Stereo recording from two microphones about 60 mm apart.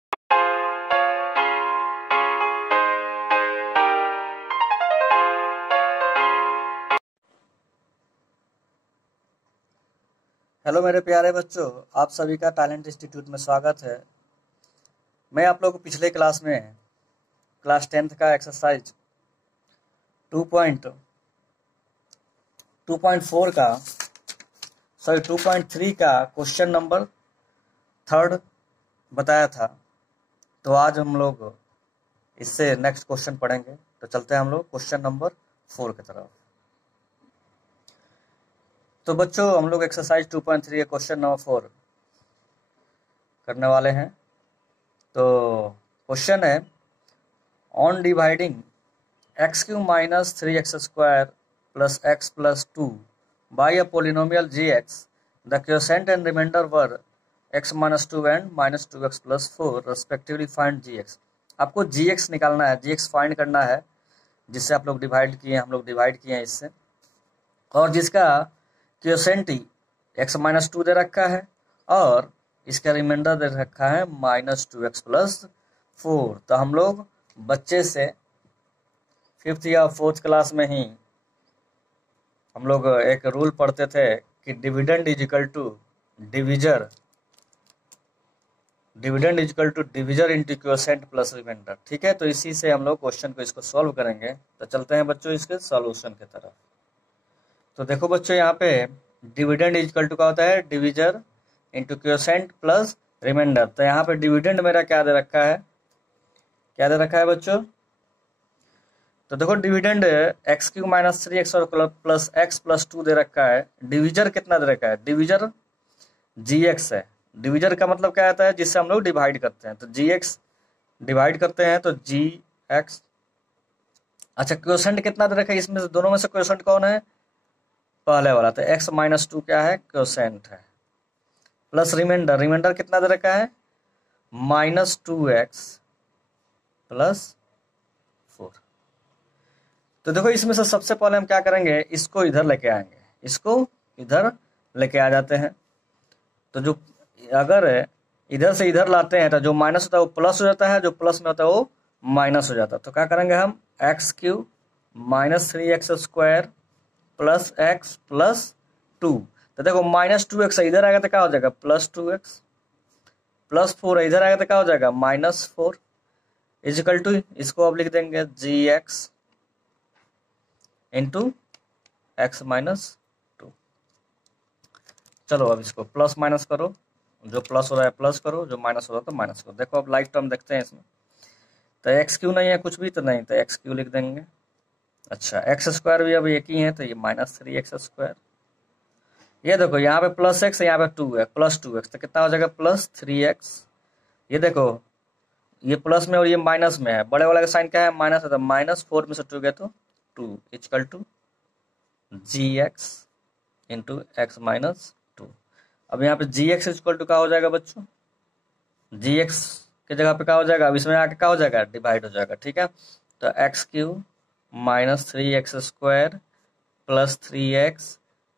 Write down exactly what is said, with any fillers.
Hello मेरे प्यारे बच्चों, आप सभी का टैलेंट इंस्टीट्यूट में स्वागत है। मैं आप लोगों को पिछले क्लास में क्लास टेंथ का exercise two point two point four का सॉरी टू पॉइंट थ्री का क्वेश्चन नंबर थर्ड बताया था। तो आज हम लोग इससे नेक्स्ट क्वेश्चन पढ़ेंगे। तो चलते हैं हम लोग क्वेश्चन नंबर फोर की तरफ। तो बच्चों, हम लोग exercise two point three question number four करने वाले हैं। तो क्वेश्चन है, on dividing x Q minus three x square plus x plus two by a polynomial ji x, the quotient and reminder were x minus two and minus two x plus four respectively find ji x. आपको जी x निकालना है, जी x find करना है, जिससे आप लोग divide किए हम लोग डिवाइड किए हैं इससे, और जिसका क्वोशिएंट एक्स माइनस टू दे रखा है और इसका रिमाइंडर दे रखा है minus two x plus four. तो हम लोग बच्चे से फिफ्थ या फोर्थ क्लास में ही हम लोग एक रूल पढ़ते थे कि dividend is equal to divisor dividend is equal to divisor into quotient plus remainder. ठीक है, तो इसी से हम लोग क्वेश्चन को इसको सॉल्व करेंगे। तो चलते हैं बच्चों इसके सॉल्यूशन की तरफ। तो देखो बच्चों, यहाँ पे डिविडेंड इज इक्वल टू का होता है divisor into quotient plus remainder. तो यहाँ पे डिविडेंड मेरा क्या दे रखा है, क्या दे रखा है बच्चों? तो देखो dividend x Q minus three x और प्लस एक्स प्लस टू दे रखा है। डिविजर कितना दे रखा है? डिविजर जी एक्स है। डिविजर का मतलब क्या आता है? जिससे हम लोग डिवाइड करते हैं। तो जी एक्स डिवाइड करते हैं तो जी एक्स। अच्छा, क्वोशिएंट कितना दे रखा है? इसमें से दोनों में से क्वोशिएंट कौन है? पहले वाला। तो एक्स माइनस टू क्या है? क्वोशिएंट है। प्लस रिमाइंडर, रिमाइंडर कितना दे रखा है? Minus two x plus four. तो देखो इसमें से सबसे पहले हम क्या करेंगे, इसको इधर लेके आएंगे, इसको इधर लेके आ जाते हैं। तो जो अगर इधर से इधर लाते हैं तो जो माइनस होता है वो प्लस हो जाता है, जो प्लस में होता है वो माइनस हो जाता है। तो क्या करेंगे हम, x Q minus three x square plus x plus two. तो देखो माइनस टू एक्स इधर आएगा तो क्या हो जाएगा? Plus two x plus four इधर आएगा तो क्या हो जाएगा? माइनस फोर इजिकल टू, इसको अब लिख देंगे जी x into x minus two. चलो अब इसको प्लस माइनस करो, जो प्लस हो रहा है प्लस करो, जो माइनस हो रहा है तो माइनस करो। देखो अब लाइक टर्म देखते हैं इसमें। तो एक्स क्यू नहीं है कुछ भी, तो नहीं, तो एक्स क्यू लिख देंगे। अच्छा, एक्स स्क्वायर भी अब एक ही है, तो ये माइनस थ्री एक्स स्क्वायर। ये देखो यहाँ पे प्लस एक्स, यहाँ पे टू है, प्लस टू एक्स, तो कितना हो जाएगा? Plus three x. ये देखो ये प्लस में और ये माइनस में है, बड़े वाला का साइन क्या है? माइनस है, तो माइनस फोर में से टू गया तो two equal to ji x into x minus two. अब यहाँ पे जी एक्स इक्वल टू क्या हो जाएगा बच्चों? जी एक्स की जगह पे क्या हो जाएगा? अब इसमें आके क्या हो जाएगा? डिवाइड हो जाएगा। ठीक है, तो x Q minus three x square plus three x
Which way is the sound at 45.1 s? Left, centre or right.
Centre.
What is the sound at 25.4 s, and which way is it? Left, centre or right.
Speech, left.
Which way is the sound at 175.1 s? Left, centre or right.
Left.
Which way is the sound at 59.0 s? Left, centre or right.
Left.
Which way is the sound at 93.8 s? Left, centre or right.
Left.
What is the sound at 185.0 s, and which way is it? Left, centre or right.
Speech, centre.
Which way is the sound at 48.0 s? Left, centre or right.
Centre.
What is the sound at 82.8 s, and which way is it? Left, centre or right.
Speech, centre.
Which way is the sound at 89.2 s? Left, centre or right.
Centre.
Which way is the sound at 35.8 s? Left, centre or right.
Left.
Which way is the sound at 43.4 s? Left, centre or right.
Left.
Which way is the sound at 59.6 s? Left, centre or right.
Left.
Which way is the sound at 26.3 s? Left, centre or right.
Left.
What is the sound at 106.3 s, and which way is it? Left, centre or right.
Speech, left.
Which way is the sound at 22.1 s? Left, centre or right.
Right.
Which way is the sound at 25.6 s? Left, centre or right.
Left.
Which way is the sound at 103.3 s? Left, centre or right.
Left.